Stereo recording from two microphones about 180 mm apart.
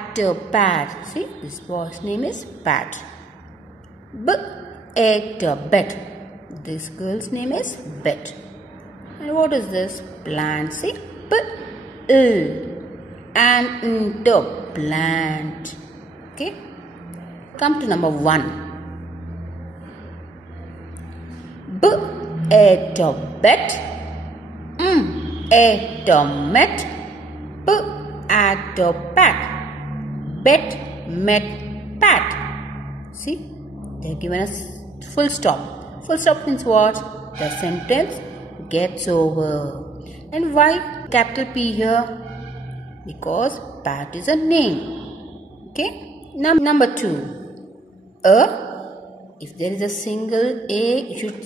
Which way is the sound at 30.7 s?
45° left (ahead or behind).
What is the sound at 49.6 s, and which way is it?
A woman's voice, 45° left (ahead or behind).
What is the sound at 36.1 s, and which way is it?
A woman's voice, 45° left (ahead or behind).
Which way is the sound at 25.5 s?
45° left (ahead or behind).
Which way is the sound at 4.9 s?
45° left (ahead or behind).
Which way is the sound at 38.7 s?
40° left (ahead or behind).